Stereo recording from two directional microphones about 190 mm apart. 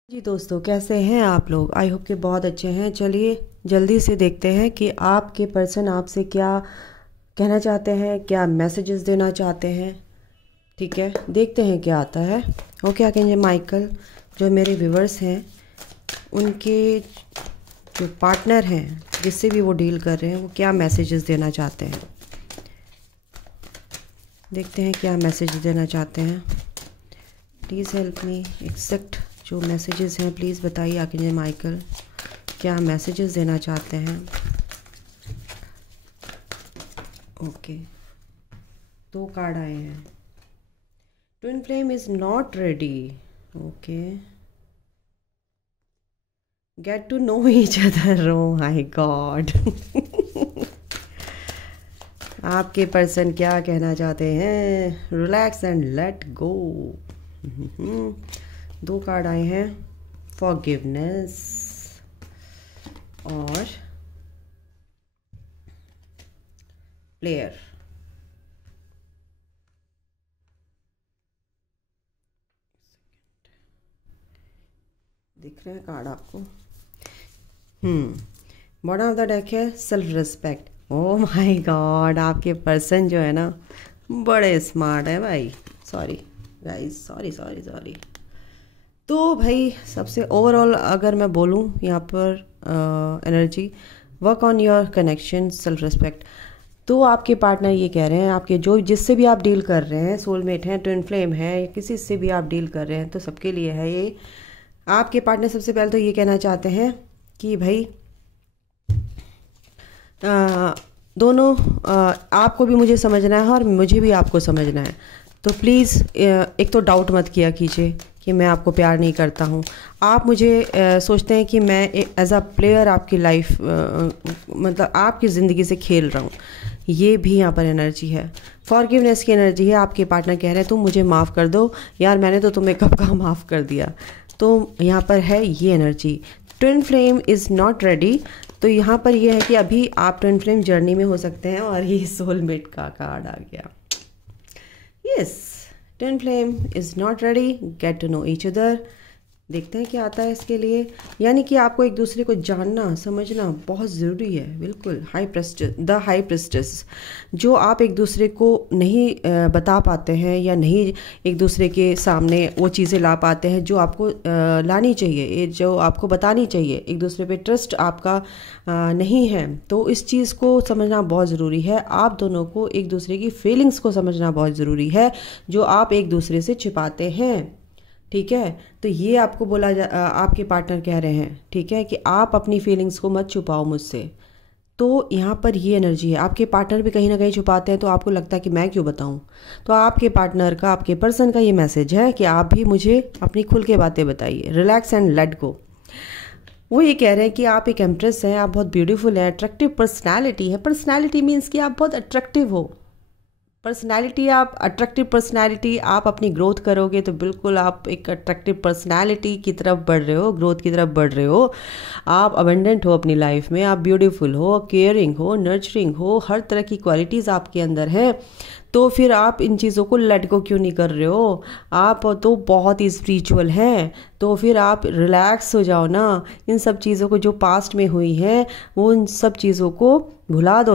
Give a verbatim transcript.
जी दोस्तों, कैसे हैं आप लोग? आई होप के बहुत अच्छे हैं। चलिए जल्दी से देखते हैं कि आपके पर्सन आपसे क्या कहना चाहते हैं, क्या मैसेजेस देना चाहते हैं। ठीक है, देखते हैं क्या आता है। ओके, आगे माइकल, जो मेरे व्यूवर्स हैं, उनके जो पार्टनर हैं जिससे भी वो डील कर रहे हैं, वो क्या मैसेजेस देना चाहते हैं। देखते हैं क्या मैसेज देना चाहते हैं। प्लीज़ हेल्प मी एक्सेप्ट जो मैसेजेस हैं, प्लीज़ बताइए आगे माइकल क्या मैसेजेस देना चाहते हैं। ओके, दो कार्ड आए हैं। Twin flame is not ready. Okay, gate to know each other. Oh my God. आपके पर्सन क्या कहना चाहते हैं? Relax and let go. दो कार्ड आए हैं, फॉरगिवनेस और प्लेयर। दिख रहे हैं कार्ड आपको? हम्म बॉटम ऑफ द डेक है self respect. Oh my God, आपके पर्सन जो है ना बड़े स्मार्ट है भाई। Sorry guys, sorry sorry sorry. तो भाई सबसे ओवरऑल अगर मैं बोलूँ यहाँ पर energy, work on your connection, self respect. तो आपके पार्टनर ये कह रहे हैं, आपके जो जिससे भी आप डील कर रहे हैं, सोलमेट हैं, ट्विन फ्लेम है, किसी से भी आप डील कर रहे हैं, तो सबके लिए है ये। आपके पार्टनर सबसे पहले तो ये कहना चाहते हैं कि भाई आ, दोनों आ, आपको भी मुझे समझना है और मुझे भी आपको समझना है। तो प्लीज़ एक तो डाउट मत किया कीजिए कि मैं आपको प्यार नहीं करता हूँ। आप मुझे आ, सोचते हैं कि मैं एज अ प्लेयर आपकी लाइफ मतलब आपकी ज़िंदगी से खेल रहा हूँ। ये भी यहाँ पर एनर्जी है, फॉरगिवनेस की एनर्जी है। आपके पार्टनर कह रहे हैं तुम मुझे माफ़ कर दो यार, मैंने तो तुम्हें कब का माफ़ कर दिया। तो यहाँ पर है ये energy. Twin flame is not ready. तो यहाँ पर ये है कि अभी आप ट्विन फ्लेम जर्नी में हो सकते हैं। और ये सोलमेट का कार्ड आ गया। Yes, twin flame is not ready, gate to know each other. देखते हैं क्या आता है इसके लिए। यानी कि आपको एक दूसरे को जानना समझना बहुत ज़रूरी है। बिल्कुल, high prestige, the high prestige, जो आप एक दूसरे को नहीं बता पाते हैं या नहीं एक दूसरे के सामने वो चीज़ें ला पाते हैं जो आपको लानी चाहिए, जो आपको बतानी चाहिए। एक दूसरे पे ट्रस्ट आपका नहीं है, तो इस चीज़ को समझना बहुत ज़रूरी है। आप दोनों को एक दूसरे की फीलिंग्स को समझना बहुत ज़रूरी है, जो आप एक दूसरे से छिपाते हैं। ठीक है, तो ये आपको बोला जा आपके पार्टनर कह रहे हैं, ठीक है, कि आप अपनी फीलिंग्स को मत छुपाओ मुझसे। तो यहाँ पर ये एनर्जी है। आपके पार्टनर भी कहीं ना कहीं छुपाते हैं, तो आपको लगता है कि मैं क्यों बताऊँ। तो आपके पार्टनर का, आपके पर्सन का ये मैसेज है कि आप भी मुझे अपनी खुल के बातें बताइए। Relax and let go. वो ये कह रहे हैं कि आप एक एम्प्रेस हैं, आप बहुत ब्यूटीफुल हैं, अट्रैक्टिव पर्सनैलिटी है। पर्सनैलिटी मीन्स कि आप बहुत अट्रैक्टिव हो। पर्सनैलिटी, आप अट्रैक्टिव पर्सनैलिटी, आप अपनी ग्रोथ करोगे तो बिल्कुल आप एक अट्रैक्टिव पर्सनैलिटी की तरफ बढ़ रहे हो, ग्रोथ की तरफ बढ़ रहे हो। आप अबंडेंट हो अपनी लाइफ में, आप ब्यूटीफुल हो, केयरिंग हो, नर्चरिंग हो, हर तरह की क्वालिटीज़ आपके अंदर हैं। तो फिर आप इन चीज़ों को लेट गो क्यों नहीं कर रहे हो? आप तो बहुत ही स्पिरिचुअल हैं, तो फिर आप रिलैक्स हो जाओ ना। इन सब चीज़ों को जो पास्ट में हुई हैं, वो उन सब चीज़ों को भुला दो।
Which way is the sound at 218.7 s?
35° left (ahead or behind).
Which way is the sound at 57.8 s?
45° left (ahead or behind).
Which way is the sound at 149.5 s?
50° left (ahead or behind).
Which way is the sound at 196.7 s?
45° left (ahead or behind).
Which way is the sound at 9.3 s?
50° left (ahead or behind).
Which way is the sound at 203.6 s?
25° left (ahead or behind).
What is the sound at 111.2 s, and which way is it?
Speech, 40° left (ahead or behind).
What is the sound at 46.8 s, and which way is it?
Speech, 65° left (ahead or behind).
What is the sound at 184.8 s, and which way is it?
A woman's voice, 30° left (ahead or behind).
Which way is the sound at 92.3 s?
45° left (ahead or behind).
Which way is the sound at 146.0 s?
40° left (ahead or behind).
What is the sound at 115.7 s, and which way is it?
Speech, 45° left (ahead or behind).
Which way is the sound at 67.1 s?
65° left (ahead or behind).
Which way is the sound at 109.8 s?
40° left (ahead or behind).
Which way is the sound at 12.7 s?
50° left (ahead or behind).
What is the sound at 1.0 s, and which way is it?
Speech, 40° left (ahead or behind).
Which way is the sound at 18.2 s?
50° left (ahead or behind).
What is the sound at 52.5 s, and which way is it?
Speech, 55° left (ahead or behind).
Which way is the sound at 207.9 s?
30° left (ahead or behind).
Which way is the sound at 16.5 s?
55° left (ahead or behind).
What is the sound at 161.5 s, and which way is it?
Speech, 45° left (ahead or behind).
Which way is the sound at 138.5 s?
50° left (ahead or behind).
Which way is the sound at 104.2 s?
35° left (ahead or behind).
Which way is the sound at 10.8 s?
25° left (ahead or behind).